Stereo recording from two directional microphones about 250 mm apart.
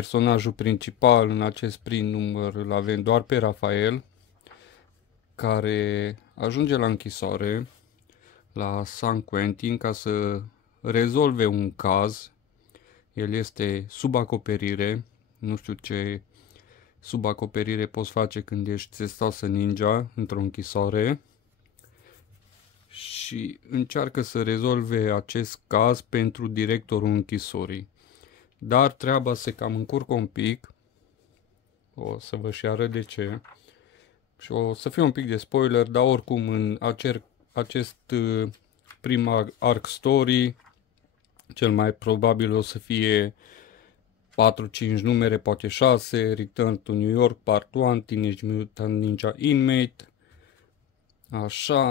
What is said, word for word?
Personajul principal în acest prim număr îl avem doar pe Rafael, care ajunge la închisoare, la San Quentin, ca să rezolve un caz. El este sub acoperire, nu știu ce sub acoperire poți face când ești țestoasă ninja într-o închisoare, și încearcă să rezolve acest caz pentru directorul închisorii. Dar treaba se cam încurcă un pic, o să vă și arăt de ce, și o să fie un pic de spoiler, dar oricum în acer, acest prim arc story, cel mai probabil o să fie patru cinci numere, poate șase, Return to New York, Part unu, Teenage Mutant Ninja Inmate, așa.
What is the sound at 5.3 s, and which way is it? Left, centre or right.
Speech, left.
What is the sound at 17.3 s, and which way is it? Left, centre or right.
Speech, left.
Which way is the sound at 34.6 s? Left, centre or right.
Left.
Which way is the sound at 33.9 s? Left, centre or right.
Left.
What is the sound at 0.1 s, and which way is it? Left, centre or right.
Speech, left.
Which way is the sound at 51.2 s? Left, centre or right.
Left.